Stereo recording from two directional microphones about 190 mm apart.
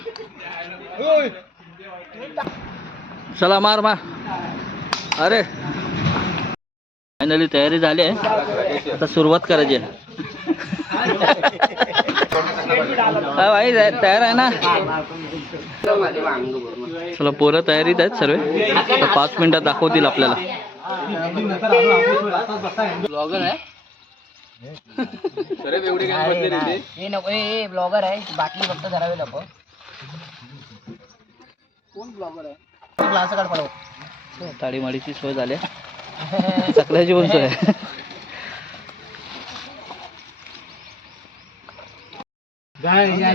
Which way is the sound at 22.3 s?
5° left (ahead or behind).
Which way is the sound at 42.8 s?
55° left (ahead or behind).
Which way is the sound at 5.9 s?
65° left (ahead or behind).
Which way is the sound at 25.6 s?
50° left (ahead or behind).